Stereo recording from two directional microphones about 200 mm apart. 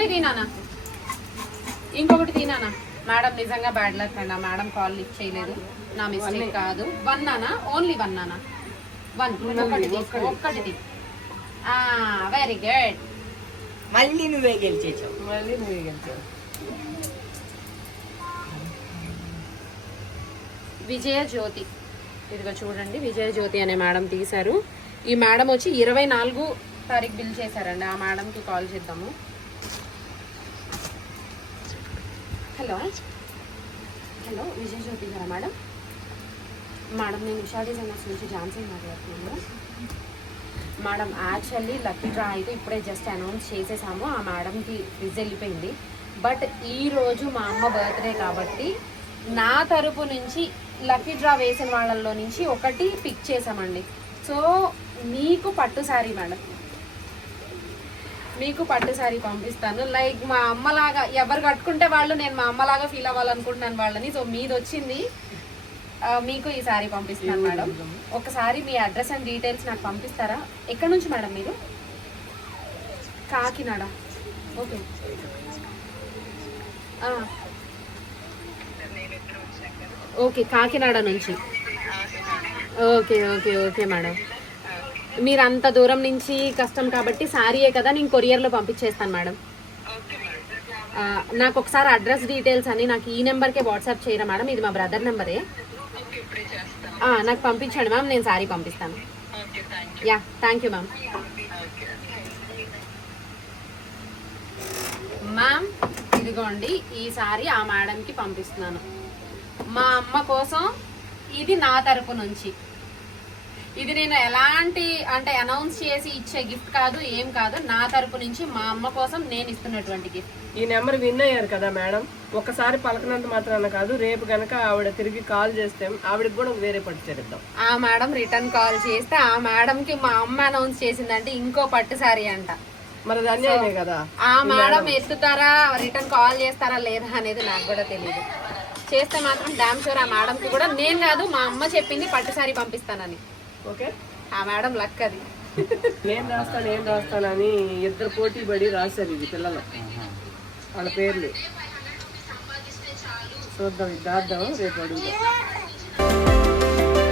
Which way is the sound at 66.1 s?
Centre (ahead or behind).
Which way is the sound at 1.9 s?
Centre (ahead or behind).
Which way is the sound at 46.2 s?
Centre (ahead or behind).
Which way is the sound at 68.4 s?
Centre (ahead or behind).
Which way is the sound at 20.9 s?
Centre (ahead or behind).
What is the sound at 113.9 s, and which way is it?
A woman's voice, centre (ahead or behind).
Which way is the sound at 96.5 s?
Centre (ahead or behind).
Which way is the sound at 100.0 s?
Centre (ahead or behind).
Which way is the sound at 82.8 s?
Centre (ahead or behind).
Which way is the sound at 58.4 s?
Centre (ahead or behind).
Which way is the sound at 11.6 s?
5° left (ahead or behind).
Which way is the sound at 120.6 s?
5° left (ahead or behind).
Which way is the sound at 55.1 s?
Centre (ahead or behind).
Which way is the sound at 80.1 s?
5° left (ahead or behind).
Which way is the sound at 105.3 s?
Centre (ahead or behind).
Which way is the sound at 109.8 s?
Centre (ahead or behind).